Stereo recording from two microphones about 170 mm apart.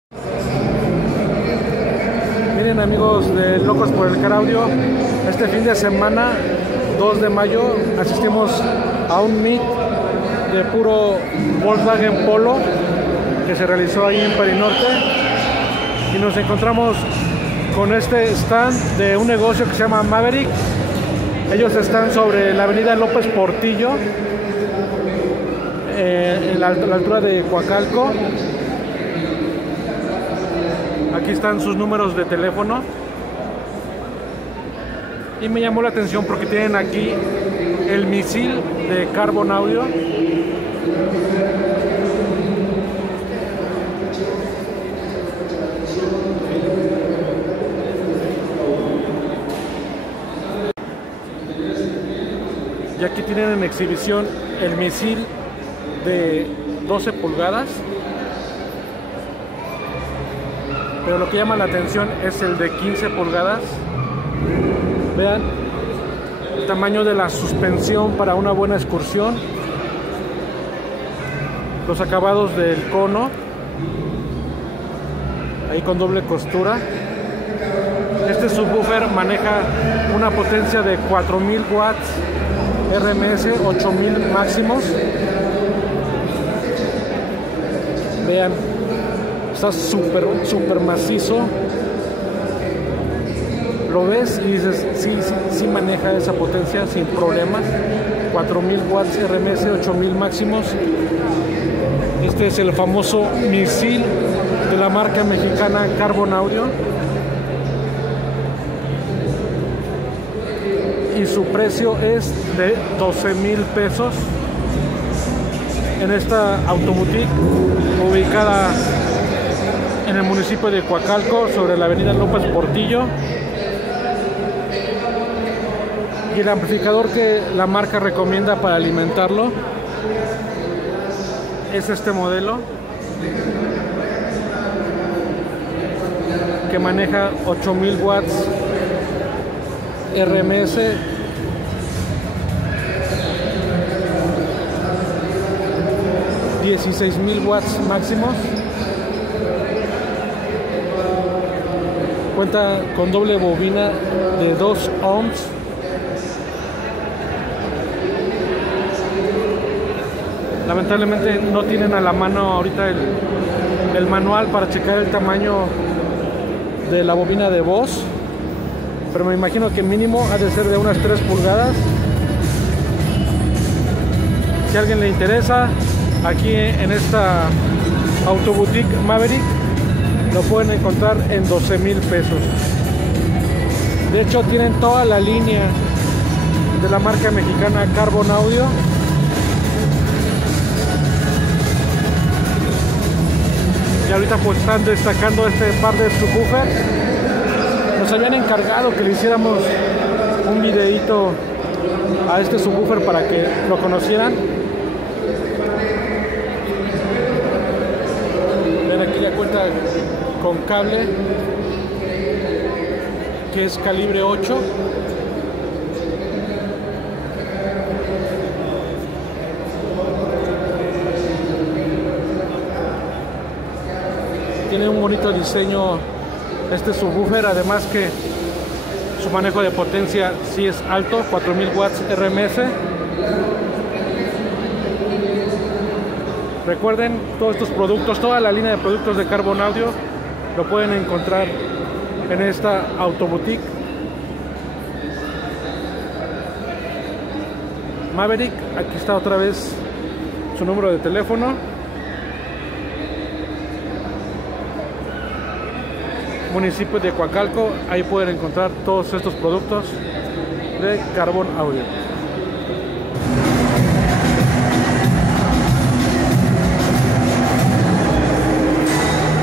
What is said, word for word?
Miren, amigos de Locos por el Car Audio, este fin de semana, dos de mayo, asistimos a un meet de puro Volkswagen Polo que se realizó ahí en Perinorte, y nos encontramos con este stand de un negocio que se llama Maverick. Ellos están sobre la avenida López Portillo, eh, en la, la altura de Coacalco. Aquí están sus números de teléfono, y me llamó la atención porque tienen aquí el misil de Carbon Audio. Y aquí tienen en exhibición el misil de doce pulgadas. Pero lo que llama la atención es el de quince pulgadas. Vean el tamaño de la suspensión para una buena excursión. Los acabados del cono, ahí con doble costura. Este subwoofer maneja una potencia de cuatro mil watts R M S, ocho mil máximos. Vean, está súper, súper macizo. Lo ves y dices, sí, sí, sí maneja esa potencia sin problemas. cuatro mil watts R M S, ocho mil máximos. Este es el famoso misil de la marca mexicana Carbon Audio. Y su precio es de doce mil pesos en esta autoboutique ubicada en el municipio de Coacalco, sobre la avenida López Portillo. Y el amplificador que la marca recomienda para alimentarlo es este modelo, que maneja ocho mil watts R M S. dieciséis mil watts máximos. Cuenta con doble bobina de dos ohms. Lamentablemente no tienen a la mano ahorita el, el manual para checar el tamaño de la bobina de voz, pero me imagino que mínimo ha de ser de unas tres pulgadas. Si a alguien le interesa, aquí en esta autoboutique Maverick lo pueden encontrar en doce mil pesos. De hecho, tienen toda la línea de la marca mexicana Carbon Audio. Y ahorita pues están destacando este par de subwoofers. Nos habían encargado que le hiciéramos un videito a este subwoofer para que lo conocieran. Ven, aquí ya cuenta con cable, que es calibre ocho. Tiene un bonito diseño este subwoofer, además que su manejo de potencia sí es alto, cuatro mil watts R M S. Recuerden, todos estos productos, toda la línea de productos de Carbon Audio lo pueden encontrar en esta autoboutique Maverick. Aquí está otra vez su número de teléfono. Municipio de Coacalco, ahí pueden encontrar todos estos productos de Carbon Audio.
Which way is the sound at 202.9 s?
15° left (ahead or behind).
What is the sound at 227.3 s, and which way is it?
Speech, 15° left (ahead or behind).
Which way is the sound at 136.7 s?
10° left (ahead or behind).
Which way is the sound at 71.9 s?
10° left (ahead or behind).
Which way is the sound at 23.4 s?
15° left (ahead or behind).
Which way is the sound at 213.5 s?
30° left (ahead or behind).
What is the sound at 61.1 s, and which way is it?
Speech, 20° left (ahead or behind).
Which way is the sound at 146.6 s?
30° left (ahead or behind).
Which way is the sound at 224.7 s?
25° left (ahead or behind).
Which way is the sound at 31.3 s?
10° left (ahead or behind).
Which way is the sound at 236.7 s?
10° left (ahead or behind).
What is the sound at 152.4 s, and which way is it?
Speech, 20° left (ahead or behind).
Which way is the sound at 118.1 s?
5° left (ahead or behind).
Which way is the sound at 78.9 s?
5° left (ahead or behind).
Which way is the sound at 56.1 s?
15° left (ahead or behind).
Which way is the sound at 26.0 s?
10° left (ahead or behind).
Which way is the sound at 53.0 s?
10° left (ahead or behind).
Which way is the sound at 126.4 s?
15° left (ahead or behind).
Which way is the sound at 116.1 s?
10° left (ahead or behind).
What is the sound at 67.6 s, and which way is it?
A man's voice, 20° left (ahead or behind).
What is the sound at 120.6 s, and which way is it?
Speech, 10° left (ahead or behind).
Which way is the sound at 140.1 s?
25° left (ahead or behind).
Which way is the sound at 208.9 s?
25° left (ahead or behind).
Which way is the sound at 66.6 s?
10° left (ahead or behind).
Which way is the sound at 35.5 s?
5° right (ahead or behind).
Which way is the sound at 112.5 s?
10° left (ahead or behind).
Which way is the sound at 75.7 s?
15° left (ahead or behind).